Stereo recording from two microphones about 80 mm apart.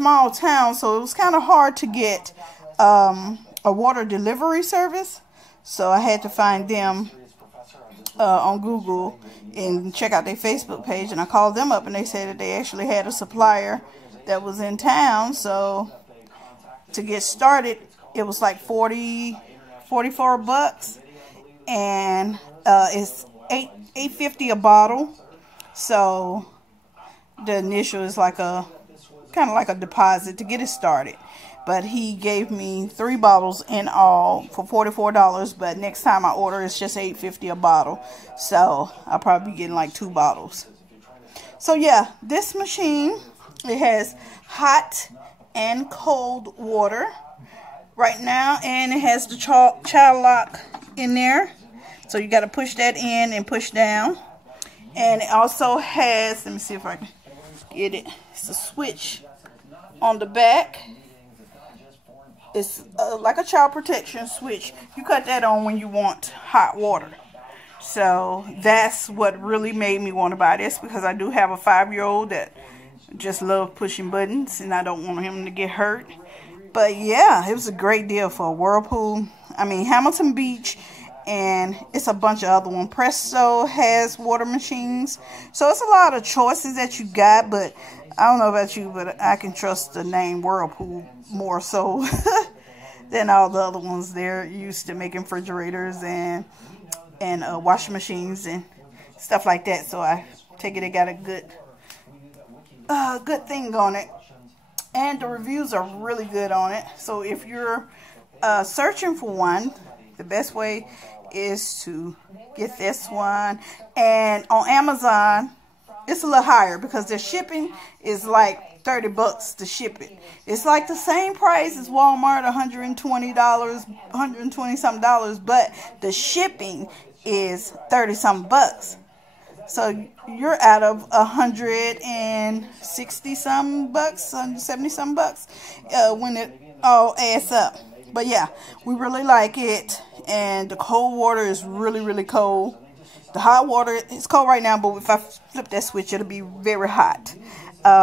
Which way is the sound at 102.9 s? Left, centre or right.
Centre.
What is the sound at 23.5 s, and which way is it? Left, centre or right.
A woman's voice, right.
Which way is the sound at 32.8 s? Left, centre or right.
Centre.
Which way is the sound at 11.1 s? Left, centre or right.
Centre.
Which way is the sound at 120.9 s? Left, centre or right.
Centre.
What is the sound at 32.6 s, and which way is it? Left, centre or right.
Speech, right.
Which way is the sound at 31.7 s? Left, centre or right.
Right.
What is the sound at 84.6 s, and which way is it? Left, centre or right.
Speech, right.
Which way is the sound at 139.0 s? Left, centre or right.
Right.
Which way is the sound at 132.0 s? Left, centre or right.
Right.